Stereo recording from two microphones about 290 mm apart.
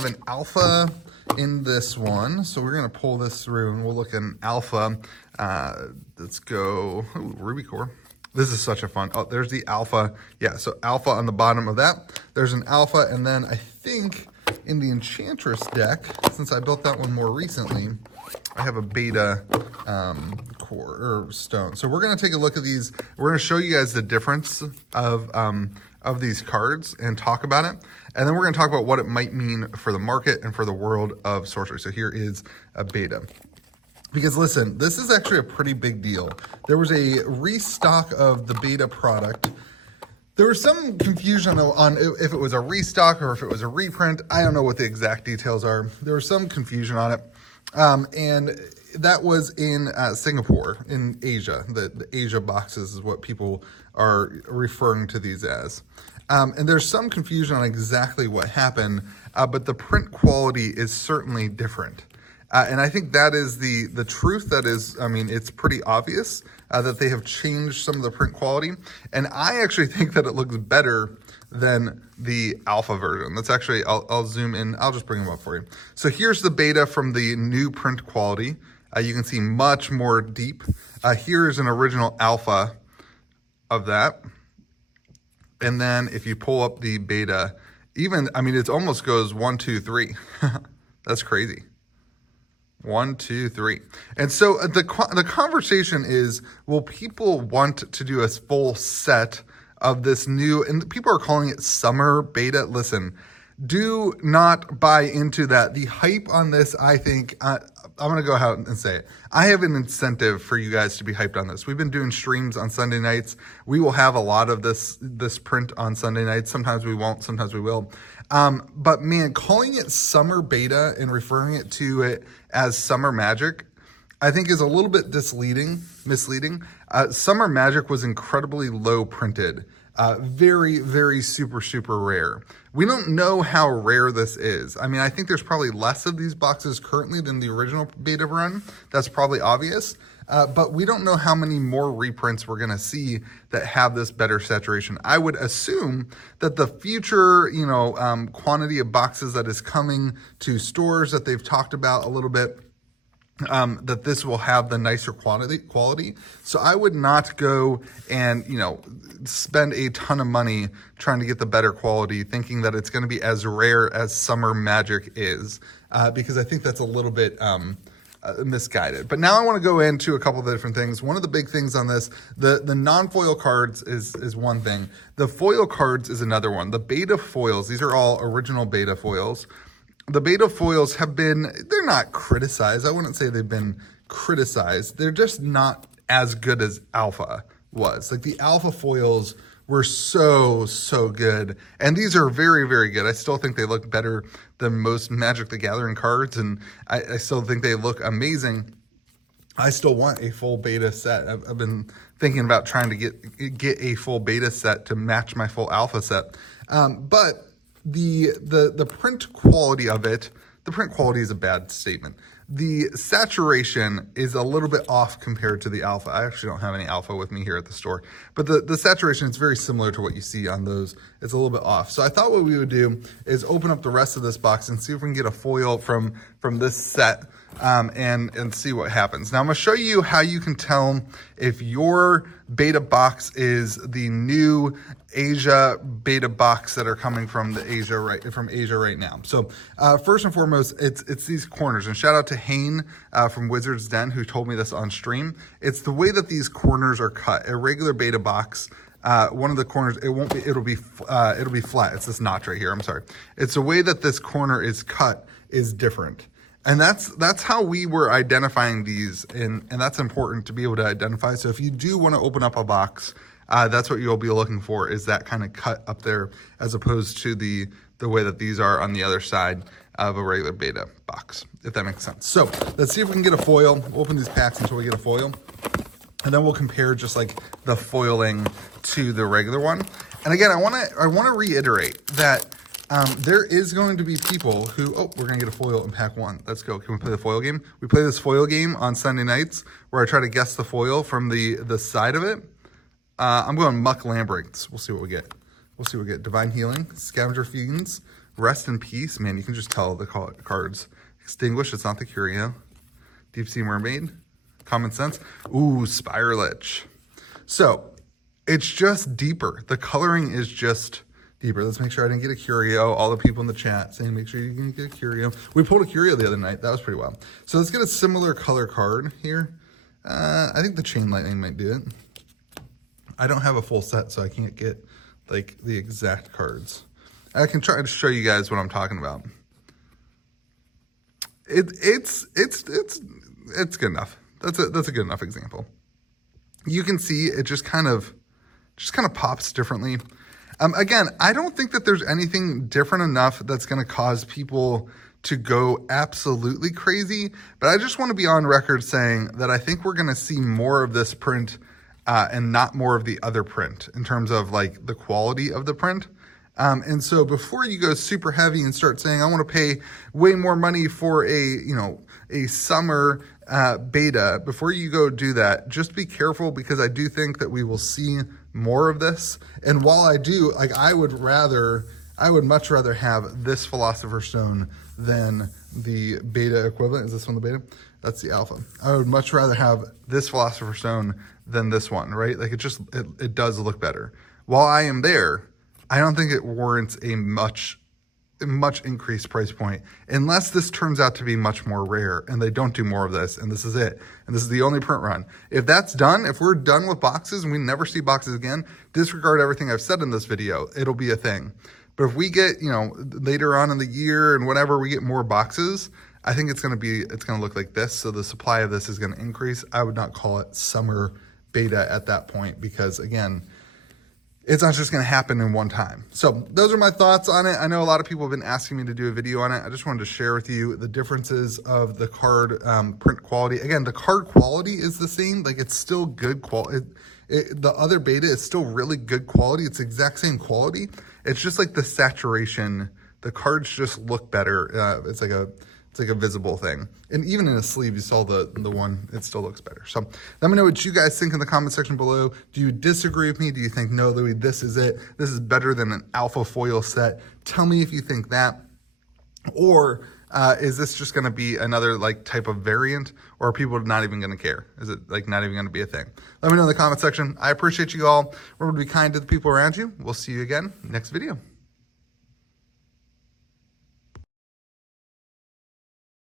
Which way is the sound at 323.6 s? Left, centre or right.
Right.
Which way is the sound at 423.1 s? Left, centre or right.
Centre.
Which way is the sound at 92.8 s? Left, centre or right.
Centre.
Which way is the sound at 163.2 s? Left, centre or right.
Centre.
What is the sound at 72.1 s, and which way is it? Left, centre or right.
Speech, centre.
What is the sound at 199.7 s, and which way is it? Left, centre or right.
Speech, right.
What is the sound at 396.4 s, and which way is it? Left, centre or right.
Speech, centre.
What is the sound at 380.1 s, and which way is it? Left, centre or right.
Speech, centre.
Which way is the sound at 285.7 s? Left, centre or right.
Centre.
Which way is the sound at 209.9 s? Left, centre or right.
Centre.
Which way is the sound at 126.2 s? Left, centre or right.
Centre.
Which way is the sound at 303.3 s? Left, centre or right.
Centre.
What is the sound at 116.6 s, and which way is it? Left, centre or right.
Speech, centre.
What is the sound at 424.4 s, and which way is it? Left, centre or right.
A man's voice, centre.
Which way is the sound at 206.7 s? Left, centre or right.
Centre.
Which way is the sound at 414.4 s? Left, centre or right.
Centre.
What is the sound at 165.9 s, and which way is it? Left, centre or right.
A man's voice, right.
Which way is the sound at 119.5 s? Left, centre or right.
Right.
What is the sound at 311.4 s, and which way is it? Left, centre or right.
Speech, centre.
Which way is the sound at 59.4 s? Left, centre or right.
Centre.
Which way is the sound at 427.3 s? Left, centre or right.
Right.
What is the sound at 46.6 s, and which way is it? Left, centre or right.
A man's voice, centre.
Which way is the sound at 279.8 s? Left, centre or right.
Centre.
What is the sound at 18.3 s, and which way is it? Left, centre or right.
Speech, centre.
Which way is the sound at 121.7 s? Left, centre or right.
Centre.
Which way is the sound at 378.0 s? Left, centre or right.
Centre.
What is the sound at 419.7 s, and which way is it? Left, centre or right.
A man's voice, centre.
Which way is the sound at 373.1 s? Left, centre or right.
Centre.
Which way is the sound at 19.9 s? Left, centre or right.
Centre.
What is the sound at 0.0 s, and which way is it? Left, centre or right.
Speech, centre.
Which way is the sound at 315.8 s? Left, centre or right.
Right.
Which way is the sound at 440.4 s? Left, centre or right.
Centre.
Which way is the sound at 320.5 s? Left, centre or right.
Right.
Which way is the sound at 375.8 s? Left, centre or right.
Centre.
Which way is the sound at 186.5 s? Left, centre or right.
Centre.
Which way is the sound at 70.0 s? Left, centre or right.
Centre.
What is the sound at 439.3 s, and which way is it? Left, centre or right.
Speech, centre.